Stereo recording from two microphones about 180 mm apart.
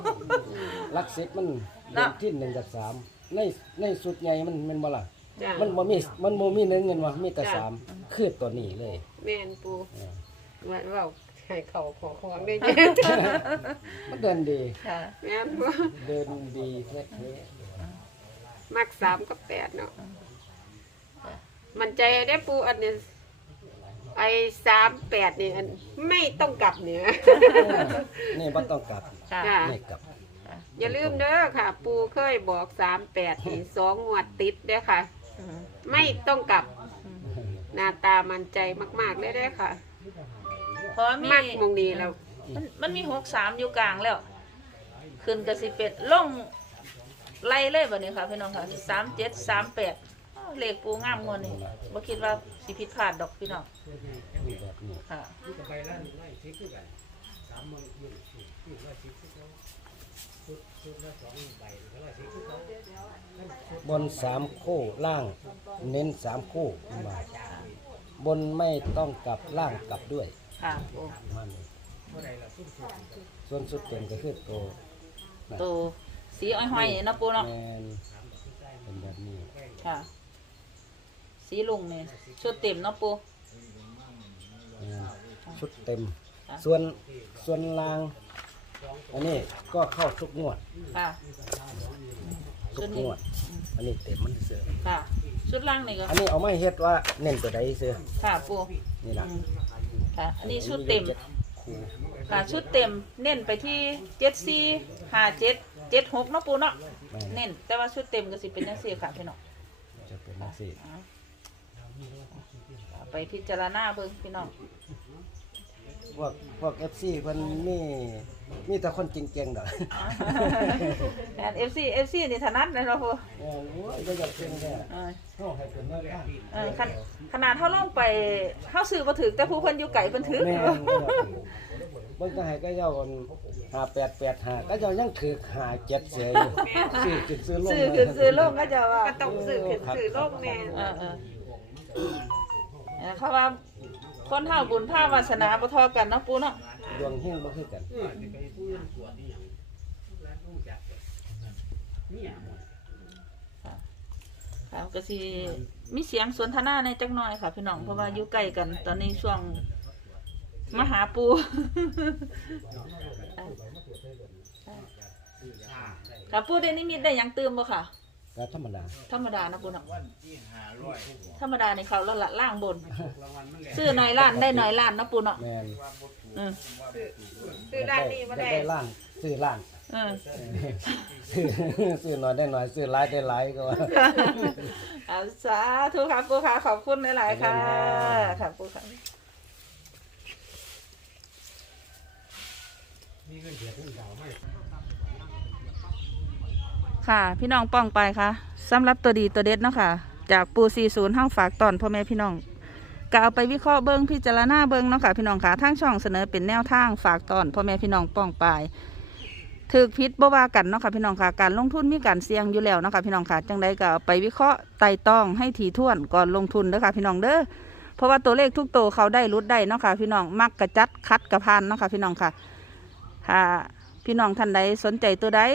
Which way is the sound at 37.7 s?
70° right (ahead or behind).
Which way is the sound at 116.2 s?
15° left (ahead or behind).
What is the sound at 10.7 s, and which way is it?
A woman's voice, 60° right (ahead or behind).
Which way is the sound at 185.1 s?
30° right (ahead or behind).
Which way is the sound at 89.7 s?
25° left (ahead or behind).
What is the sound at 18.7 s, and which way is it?
A woman's voice, 65° right (ahead or behind).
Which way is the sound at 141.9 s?
25° left (ahead or behind).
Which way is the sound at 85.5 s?
25° left (ahead or behind).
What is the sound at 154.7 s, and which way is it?
A woman's voice, 30° right (ahead or behind).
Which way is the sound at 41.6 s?
65° right (ahead or behind).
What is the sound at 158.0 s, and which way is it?
Speech, 45° right (ahead or behind).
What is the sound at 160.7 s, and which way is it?
Speech, 30° right (ahead or behind).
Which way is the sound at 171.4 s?
30° right (ahead or behind).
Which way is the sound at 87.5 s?
30° left (ahead or behind).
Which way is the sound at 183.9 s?
45° right (ahead or behind).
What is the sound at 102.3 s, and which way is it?
Speech, 20° right (ahead or behind).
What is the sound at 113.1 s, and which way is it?
A woman's voice, 20° right (ahead or behind).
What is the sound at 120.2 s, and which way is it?
A woman's voice, 20° right (ahead or behind).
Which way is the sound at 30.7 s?
65° right (ahead or behind).